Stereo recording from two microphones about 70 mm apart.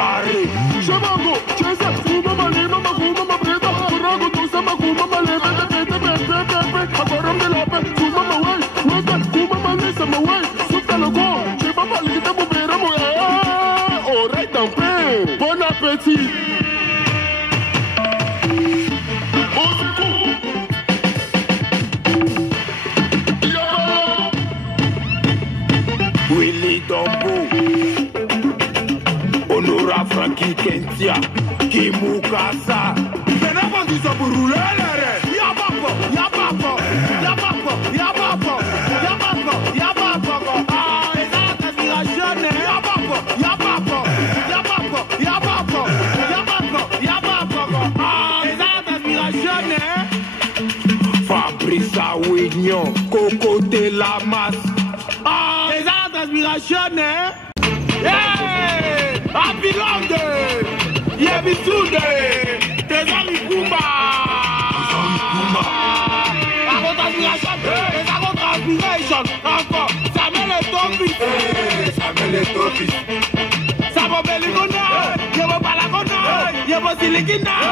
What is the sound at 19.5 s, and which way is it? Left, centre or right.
Music, left.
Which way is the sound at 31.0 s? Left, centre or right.
Left.